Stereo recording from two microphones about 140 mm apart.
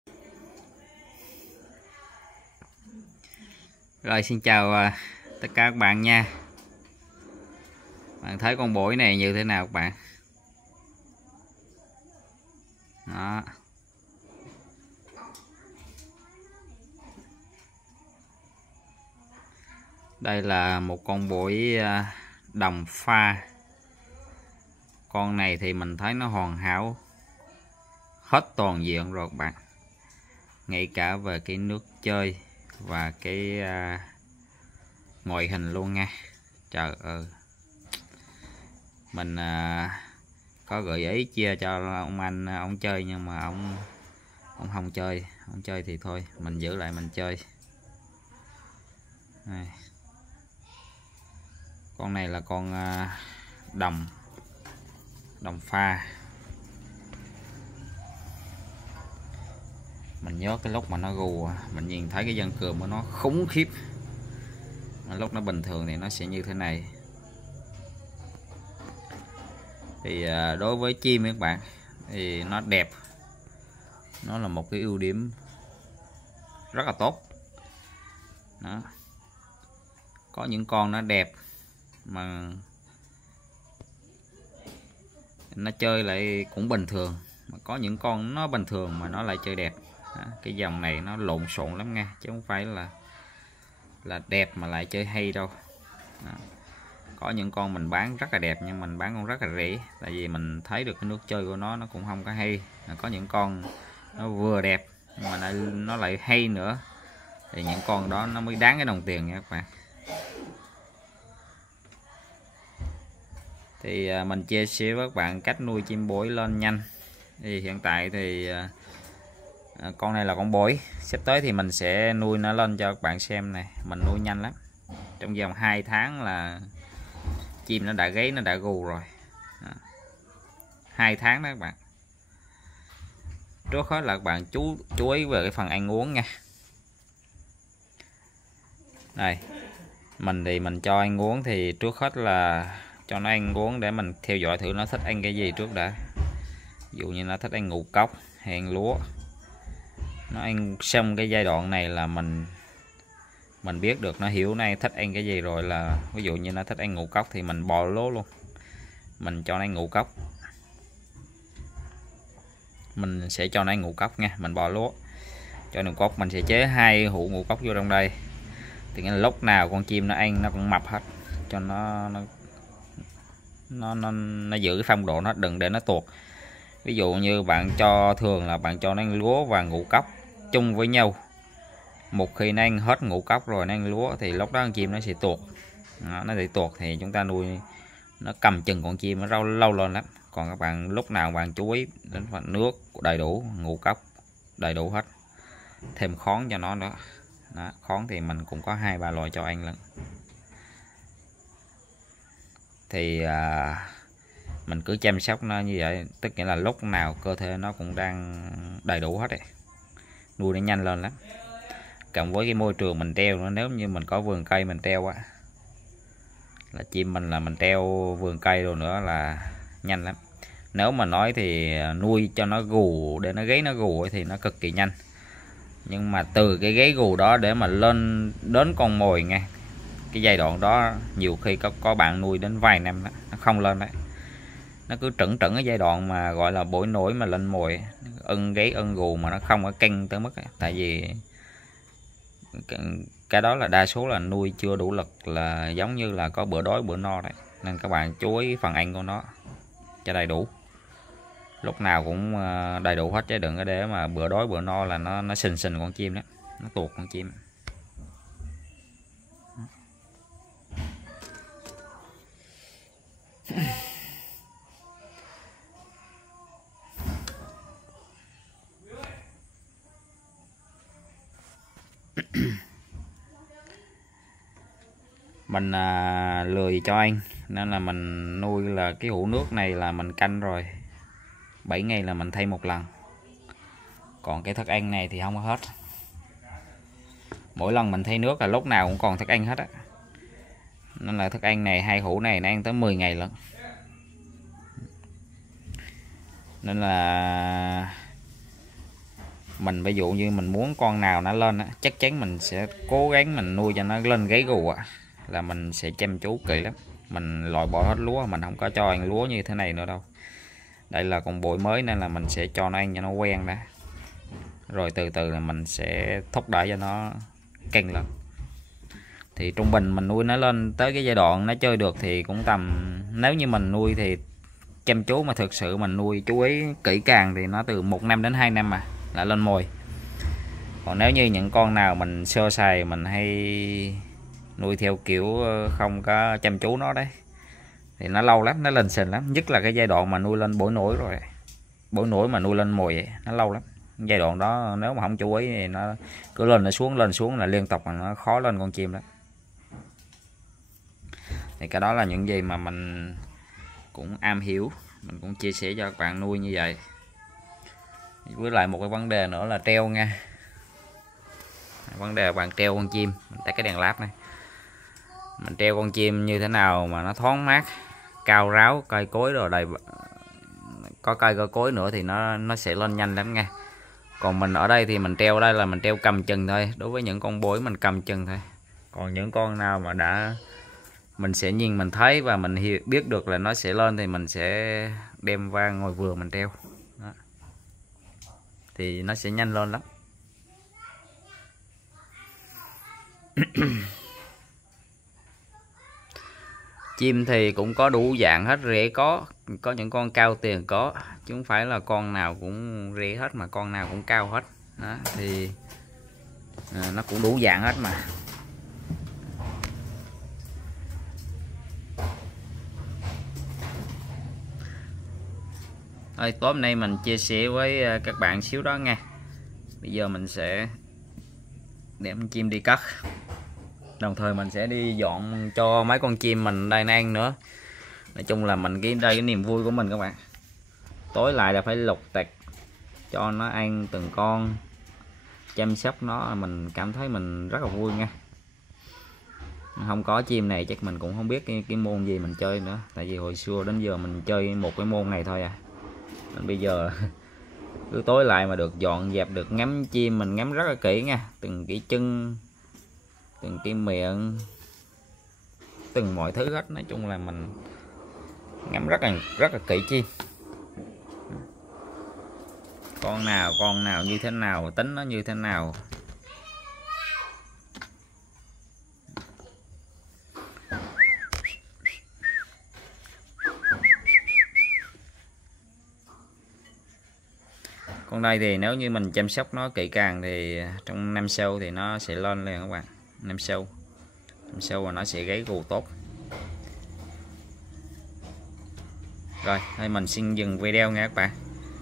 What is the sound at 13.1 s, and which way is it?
Speech, 5° right (ahead or behind).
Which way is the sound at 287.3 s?
Centre (ahead or behind).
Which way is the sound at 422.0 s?
5° right (ahead or behind).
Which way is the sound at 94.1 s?
5° right (ahead or behind).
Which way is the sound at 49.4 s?
Centre (ahead or behind).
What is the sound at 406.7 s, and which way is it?
Speech, 25° right (ahead or behind).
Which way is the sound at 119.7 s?
10° right (ahead or behind).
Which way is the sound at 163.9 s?
Centre (ahead or behind).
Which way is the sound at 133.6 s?
5° right (ahead or behind).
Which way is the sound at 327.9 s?
10° right (ahead or behind).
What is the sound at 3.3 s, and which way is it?
Speech, 10° right (ahead or behind).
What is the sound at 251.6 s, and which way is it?
Speech, 5° right (ahead or behind).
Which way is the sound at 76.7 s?
5° right (ahead or behind).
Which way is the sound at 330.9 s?
15° right (ahead or behind).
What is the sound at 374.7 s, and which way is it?
Speech, 5° right (ahead or behind).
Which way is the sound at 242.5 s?
5° right (ahead or behind).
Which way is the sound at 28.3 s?
10° right (ahead or behind).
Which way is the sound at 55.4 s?
Centre (ahead or behind).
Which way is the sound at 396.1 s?
Centre (ahead or behind).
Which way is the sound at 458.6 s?
10° right (ahead or behind).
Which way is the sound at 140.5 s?
Centre (ahead or behind).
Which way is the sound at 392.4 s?
15° right (ahead or behind).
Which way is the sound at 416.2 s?
5° right (ahead or behind).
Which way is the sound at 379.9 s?
10° right (ahead or behind).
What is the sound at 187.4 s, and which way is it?
Speech, 5° right (ahead or behind).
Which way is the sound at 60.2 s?
5° right (ahead or behind).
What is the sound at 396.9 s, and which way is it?
Speech, centre (ahead or behind).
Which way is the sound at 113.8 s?
5° right (ahead or behind).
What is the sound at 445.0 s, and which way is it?
Speech, 15° left (ahead or behind).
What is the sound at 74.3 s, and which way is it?
Speech, 10° right (ahead or behind).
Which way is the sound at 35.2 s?
5° right (ahead or behind).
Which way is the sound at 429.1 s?
5° left (ahead or behind).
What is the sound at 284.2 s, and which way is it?
A man's voice, 5° left (ahead or behind).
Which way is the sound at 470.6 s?
15° right (ahead or behind).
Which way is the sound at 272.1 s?
25° right (ahead or behind).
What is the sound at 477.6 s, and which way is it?
Speech, 10° right (ahead or behind).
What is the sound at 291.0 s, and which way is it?
Speech, 10° right (ahead or behind).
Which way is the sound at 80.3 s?
5° right (ahead or behind).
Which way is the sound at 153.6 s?
Centre (ahead or behind).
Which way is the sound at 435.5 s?
15° left (ahead or behind).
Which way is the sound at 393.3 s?
10° right (ahead or behind).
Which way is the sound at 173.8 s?
Centre (ahead or behind).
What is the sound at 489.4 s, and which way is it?
Speech, centre (ahead or behind).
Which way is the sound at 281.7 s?
10° right (ahead or behind).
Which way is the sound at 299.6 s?
10° right (ahead or behind).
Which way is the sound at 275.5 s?
15° right (ahead or behind).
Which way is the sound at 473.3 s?
5° right (ahead or behind).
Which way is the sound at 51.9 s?
Centre (ahead or behind).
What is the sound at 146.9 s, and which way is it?
Speech, centre (ahead or behind).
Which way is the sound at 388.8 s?
10° right (ahead or behind).